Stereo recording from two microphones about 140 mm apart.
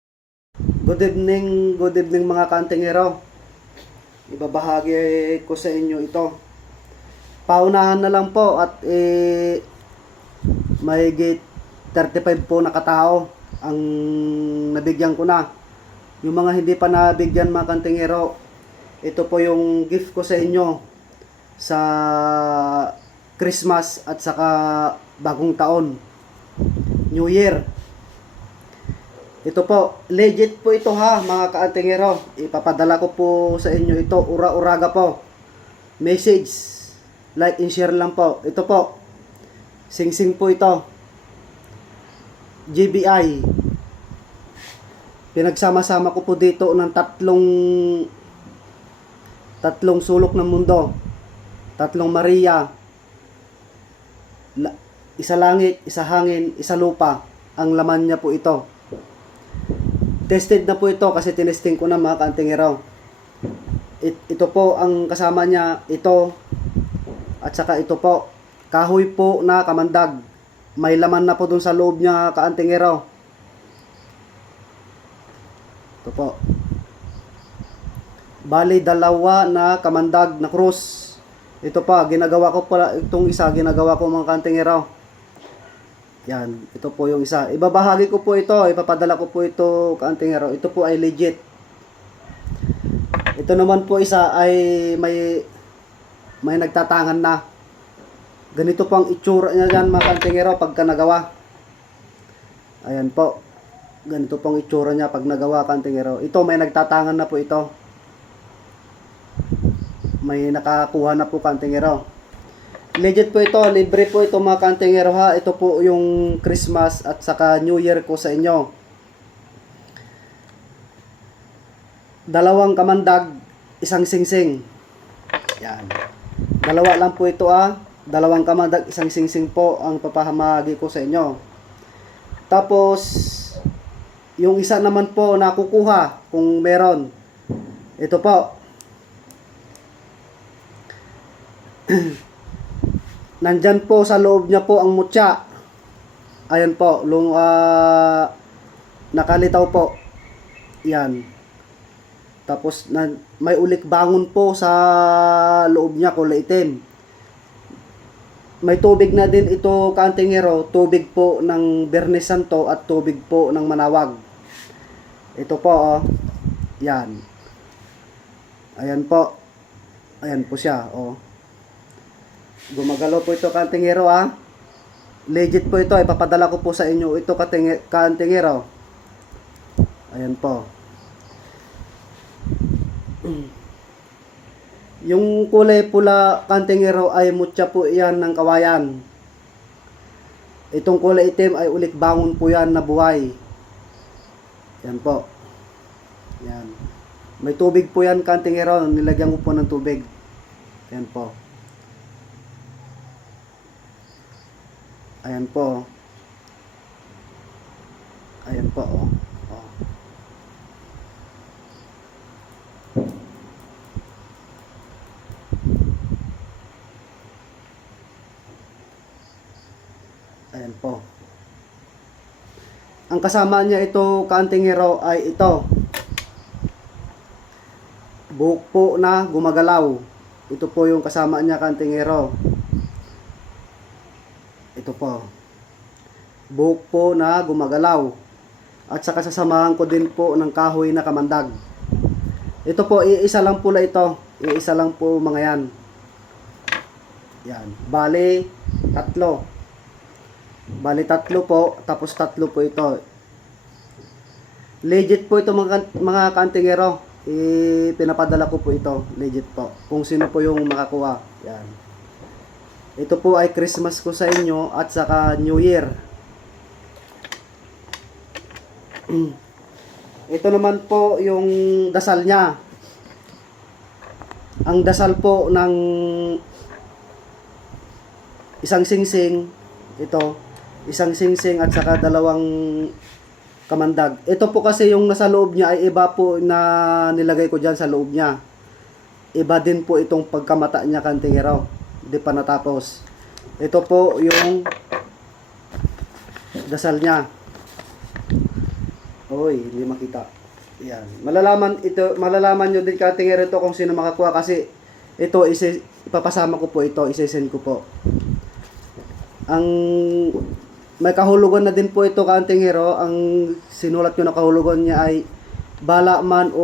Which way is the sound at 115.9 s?
5° right (ahead or behind).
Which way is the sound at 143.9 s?
25° right (ahead or behind).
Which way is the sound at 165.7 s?
25° right (ahead or behind).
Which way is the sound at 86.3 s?
25° right (ahead or behind).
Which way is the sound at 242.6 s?
30° right (ahead or behind).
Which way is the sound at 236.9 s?
30° right (ahead or behind).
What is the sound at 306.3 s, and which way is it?
Speech, 35° right (ahead or behind).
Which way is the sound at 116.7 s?
30° right (ahead or behind).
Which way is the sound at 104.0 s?
25° right (ahead or behind).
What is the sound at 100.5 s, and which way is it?
Speech, 30° right (ahead or behind).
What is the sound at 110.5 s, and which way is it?
Speech, 25° right (ahead or behind).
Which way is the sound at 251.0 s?
25° right (ahead or behind).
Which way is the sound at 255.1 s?
25° right (ahead or behind).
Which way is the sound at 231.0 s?
30° right (ahead or behind).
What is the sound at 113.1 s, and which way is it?
A man's voice, 30° right (ahead or behind).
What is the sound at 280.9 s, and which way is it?
Speech, 30° right (ahead or behind).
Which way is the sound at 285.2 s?
30° right (ahead or behind).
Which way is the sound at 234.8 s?
25° right (ahead or behind).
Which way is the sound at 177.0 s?
25° right (ahead or behind).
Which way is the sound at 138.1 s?
30° right (ahead or behind).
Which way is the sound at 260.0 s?
65° right (ahead or behind).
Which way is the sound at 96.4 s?
25° right (ahead or behind).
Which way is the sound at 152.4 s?
35° right (ahead or behind).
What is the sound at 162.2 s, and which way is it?
Speech, 30° right (ahead or behind).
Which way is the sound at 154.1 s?
25° right (ahead or behind).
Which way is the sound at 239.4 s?
30° right (ahead or behind).